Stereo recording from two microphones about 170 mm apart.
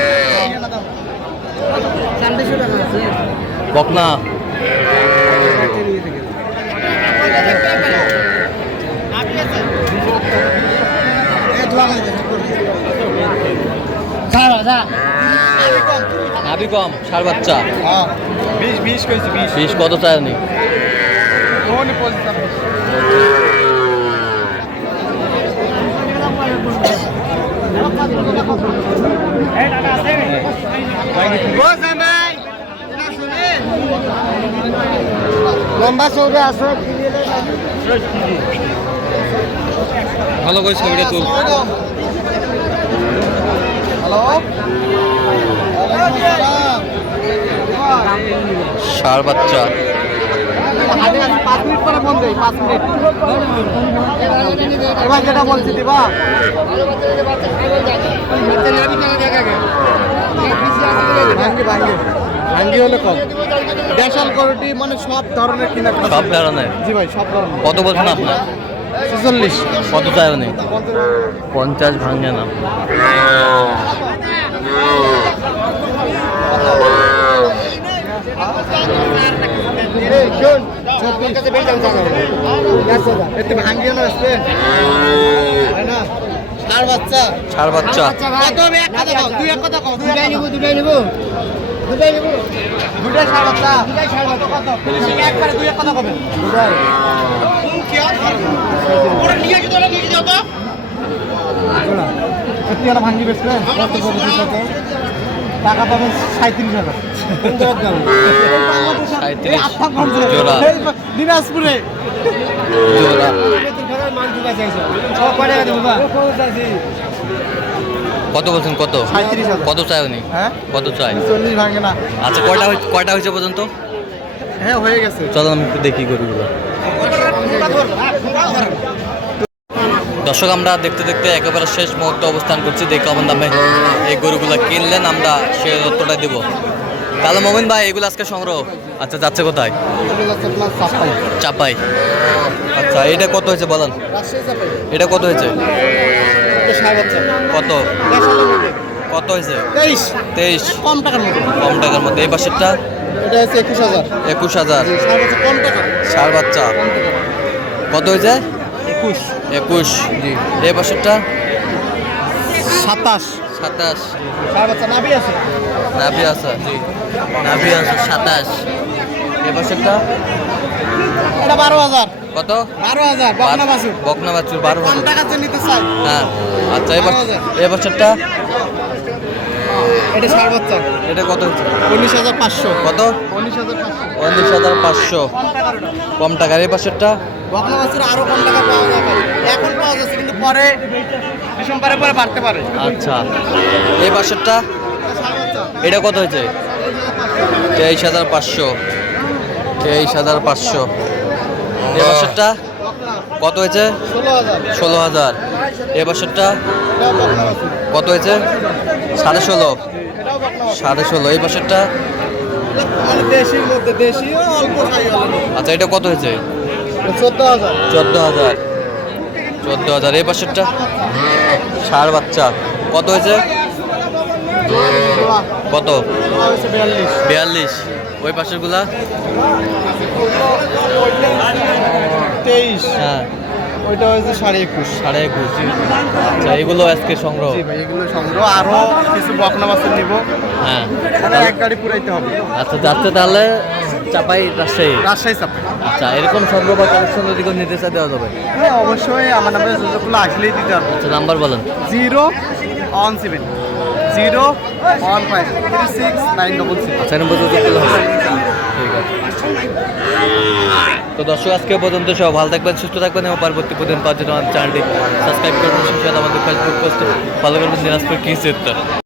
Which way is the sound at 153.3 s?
30° left (ahead or behind).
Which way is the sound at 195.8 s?
10° right (ahead or behind).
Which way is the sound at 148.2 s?
20° left (ahead or behind).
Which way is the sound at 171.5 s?
40° right (ahead or behind).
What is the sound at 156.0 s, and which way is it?
Speech, 5° left (ahead or behind).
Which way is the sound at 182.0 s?
45° right (ahead or behind).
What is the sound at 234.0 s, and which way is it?
Speech, 45° left (ahead or behind).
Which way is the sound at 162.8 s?
50° right (ahead or behind).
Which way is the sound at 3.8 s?
5° left (ahead or behind).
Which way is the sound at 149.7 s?
30° left (ahead or behind).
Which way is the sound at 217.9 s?
20° right (ahead or behind).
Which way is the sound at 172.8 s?
65° right (ahead or behind).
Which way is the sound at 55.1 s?
15° left (ahead or behind).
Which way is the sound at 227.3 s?
Centre (ahead or behind).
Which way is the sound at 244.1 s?
15° right (ahead or behind).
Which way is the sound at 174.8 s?
65° right (ahead or behind).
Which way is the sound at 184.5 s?
15° right (ahead or behind).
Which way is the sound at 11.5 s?
80° right.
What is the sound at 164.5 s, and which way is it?
Speech, 50° right (ahead or behind).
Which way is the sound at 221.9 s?
10° right (ahead or behind).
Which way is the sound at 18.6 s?
55° right (ahead or behind).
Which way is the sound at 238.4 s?
5° right (ahead or behind).